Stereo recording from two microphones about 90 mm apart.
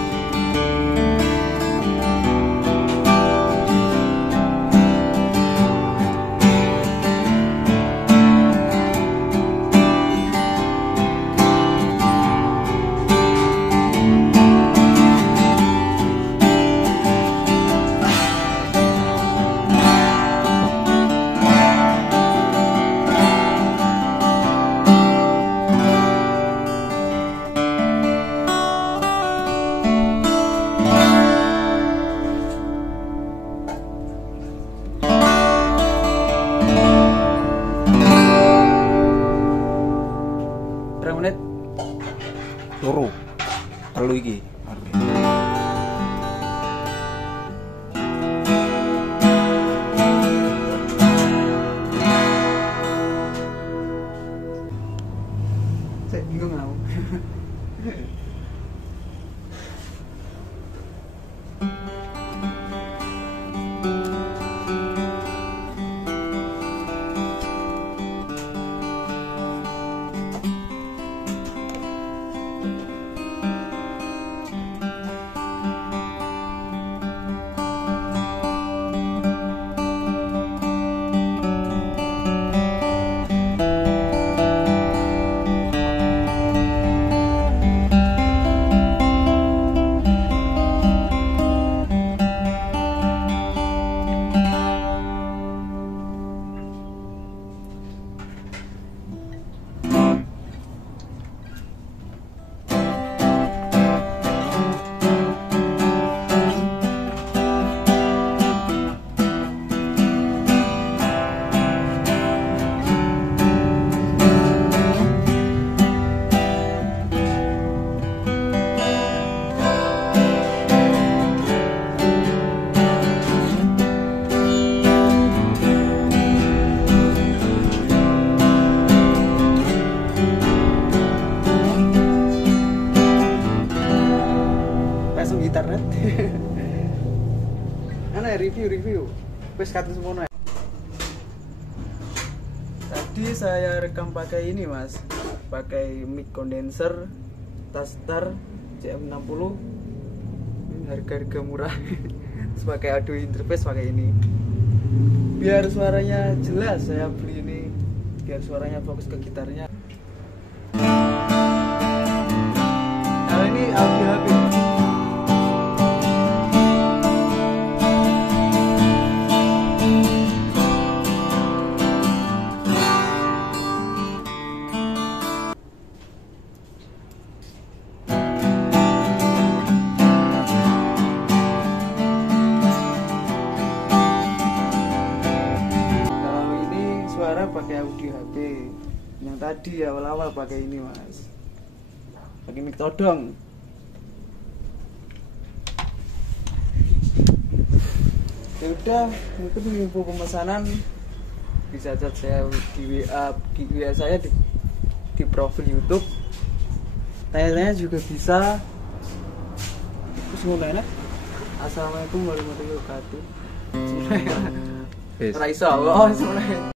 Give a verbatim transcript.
Menit loro telu iki. Saya bingung aku. Internet. Ana review-review. Wes kate semono. Tadi saya rekam pakai ini, Mas. Pakai mic condenser Tastar C M enam puluh. Ini harga-harga murah. Terus pakai audio interface pakai ini. Biar suaranya jelas saya beli ini. Biar suaranya fokus ke gitarnya. Nah, ini audio H P. Pakai audio H P. Yang tadi awal-awal pakai ini, Mas. Pakai mic todong. Ya udah, mungkin info pemesanan bisa chat saya di W A, di W A saya di, di profil YouTube. Tanya-tanya juga bisa. Terus ngono enak. Assalamualaikum warahmatullahi wabarakatuh. Semoga. Ora iso, oh semoga.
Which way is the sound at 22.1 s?
15° left (ahead or behind).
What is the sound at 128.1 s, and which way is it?
Music, 75° left (ahead or behind).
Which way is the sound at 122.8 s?
5° left (ahead or behind).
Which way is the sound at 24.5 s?
45° left (ahead or behind).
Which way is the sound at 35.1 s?
35° left (ahead or behind).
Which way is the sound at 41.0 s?
15° left (ahead or behind).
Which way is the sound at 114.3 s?
35° left (ahead or behind).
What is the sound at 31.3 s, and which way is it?
Music, 5° right (ahead or behind).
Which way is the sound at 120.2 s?
Centre (ahead or behind).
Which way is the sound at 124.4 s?
55° left (ahead or behind).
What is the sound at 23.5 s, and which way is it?
Music, 25° left (ahead or behind).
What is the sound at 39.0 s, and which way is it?
Music, 10° left (ahead or behind).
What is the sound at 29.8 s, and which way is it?
Music, 35° left (ahead or behind).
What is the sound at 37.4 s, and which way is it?
Music, 35° left (ahead or behind).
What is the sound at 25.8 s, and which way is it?
Music, 5° left (ahead or behind).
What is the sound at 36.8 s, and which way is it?
Music, 50° left (ahead or behind).